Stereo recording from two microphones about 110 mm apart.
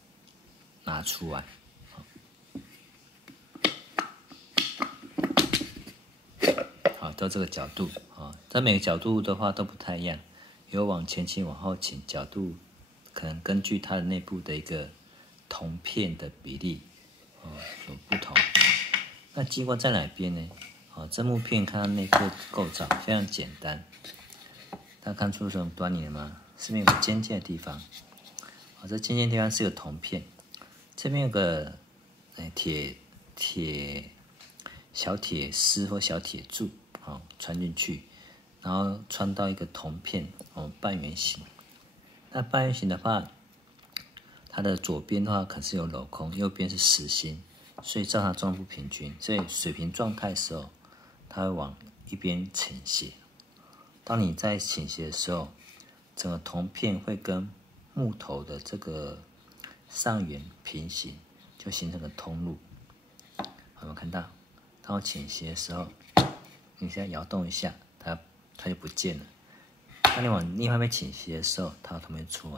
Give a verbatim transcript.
拿出来。好，到这个角度啊，它每个角度的话都不太一样，有往前倾、往后倾，角度可能根据它的内部的一个铜片的比例哦有不同。那机关在哪边呢？哦，这木片看到内部构造非常简单，大家看出什么端倪了吗？这边有个尖尖的地方，哦，这尖尖的地方是个铜片，这边有个哎铁铁小铁丝或小铁柱，哦，穿进去，然后穿到一个铜片，哦，半圆形。那半圆形的话，它的左边的话可是有镂空，右边是实心，所以造成状不平均。所以水平状态的时候，它会往一边倾斜。当你在倾斜的时候，整个铜片会跟木头的这个上缘平行，就形成个通路。有没有看到？当我倾斜的时候，你现在摇动一下，它它就不见了。当你往另外一边倾斜的时候，它从那边出来。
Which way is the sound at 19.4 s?
45° right (ahead or behind).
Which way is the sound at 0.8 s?
60° right (ahead or behind).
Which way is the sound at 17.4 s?
40° right (ahead or behind).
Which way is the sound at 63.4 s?
35° right (ahead or behind).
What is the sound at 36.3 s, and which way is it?
Speech, 45° right (ahead or behind).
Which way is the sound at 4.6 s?
10° right (ahead or behind).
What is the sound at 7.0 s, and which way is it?
Speech, 55° right (ahead or behind).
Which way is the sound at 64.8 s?
35° right (ahead or behind).